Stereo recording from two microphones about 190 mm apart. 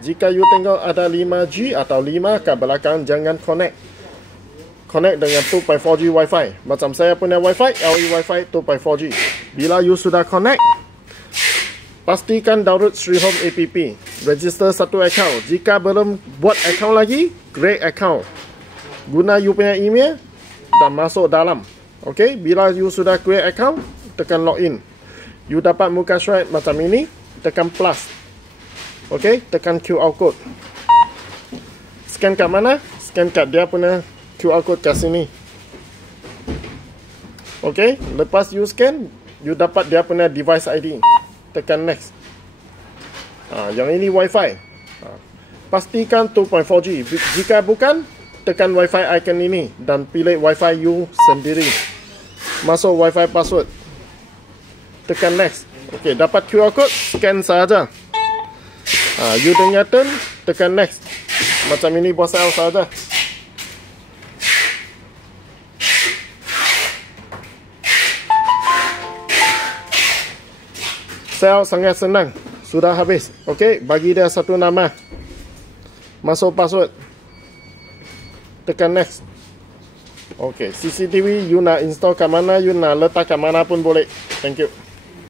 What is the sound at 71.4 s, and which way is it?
Speech, 15° right (ahead or behind).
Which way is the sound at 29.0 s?
15° right (ahead or behind).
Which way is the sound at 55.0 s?
15° right (ahead or behind).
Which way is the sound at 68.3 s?
5° left (ahead or behind).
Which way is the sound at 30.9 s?
5° left (ahead or behind).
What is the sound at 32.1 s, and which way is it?
Speech, 10° right (ahead or behind).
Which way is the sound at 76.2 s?
20° right (ahead or behind).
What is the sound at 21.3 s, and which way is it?
Speech, 10° right (ahead or behind).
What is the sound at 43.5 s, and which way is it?
Speech, 10° right (ahead or behind).